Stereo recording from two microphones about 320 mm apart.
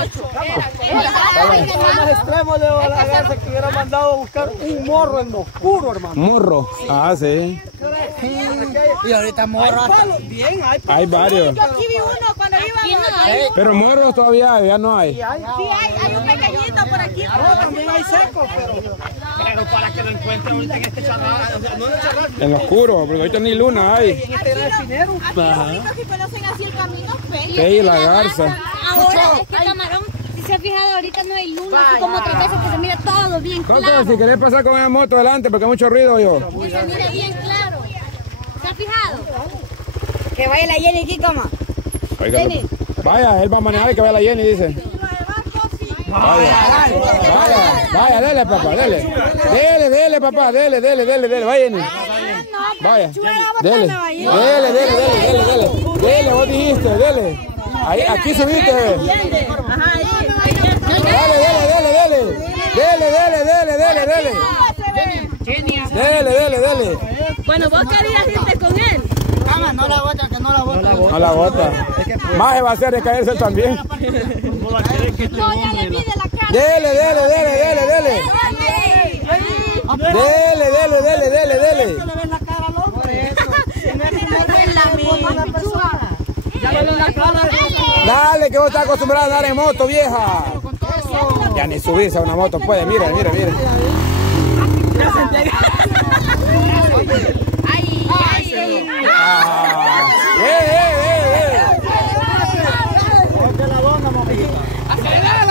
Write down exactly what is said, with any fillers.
Al extremo de la garza que hubiera mandado a buscar un morro en lo oscuro, hermano. ¿Morro? Sí. Ah, sí. Sí. Y ahorita morro. Hay, bien, hay, hay varios. Yo aquí vi uno cuando iba a... Pero morros todavía ya no hay. Sí, hay, sí, hay, hay un pequeñito por aquí. No, también hay secos, pero... Pero para que lo encuentre ahorita en este charral, o sea, no en el charral. En lo oscuro, porque ahorita ni luna hay. Aquí, este era el espinero. Aquí los únicos que conocen así el camino es Pey y la garza. Ahora es que Camarón, si se ha fijado, ahorita no hay luna, así como otras veces que se mira todo bien claro. Contra, si querés pasar con esa moto adelante, porque hay mucho ruido yo. Que se mire bien claro. ¿Se ha fijado? Que vaya la Jenny aquí, cama. Jenny. Vaya, él va a manejar y que vaya la Jenny, dice. Vaya, vaya, vaya, dele papá, dele. Dele, dele papá, dele, dele, dele, dele, vaya Jenny. Vaya, dele, dele, dele, dele, dele. Dele, vos dijiste, dele. Ahí, aquí subiste. Dale, dele, dele, dele. Dele, dele, dele, dele, dele. Dele, dele, dele. Bueno, vos querías irte con él. No la bota, que no la bota. No la bota. Más se va a hacer de caerse también. Dele, dele, dele, dele, dele. Dele, dele, dele, dele, dele. Dale, que vos estás acostumbrado a andar en moto, vieja. Ya ni subirse a una moto puede, mira, mira, mira. Ay, ay, ay. Ah. Eh, eh, eh, eh.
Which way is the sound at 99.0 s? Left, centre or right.
Right.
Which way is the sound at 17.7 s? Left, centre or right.
Left.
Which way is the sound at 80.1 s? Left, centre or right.
Centre.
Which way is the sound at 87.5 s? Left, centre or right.
Centre.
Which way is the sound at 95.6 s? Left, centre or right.
Right.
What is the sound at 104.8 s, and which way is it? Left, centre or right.
Vehicle, left.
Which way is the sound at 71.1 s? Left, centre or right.
Centre.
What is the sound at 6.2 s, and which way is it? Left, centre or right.
Speech, left.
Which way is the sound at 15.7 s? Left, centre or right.
Left.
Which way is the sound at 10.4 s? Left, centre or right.
Left.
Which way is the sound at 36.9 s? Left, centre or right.
Left.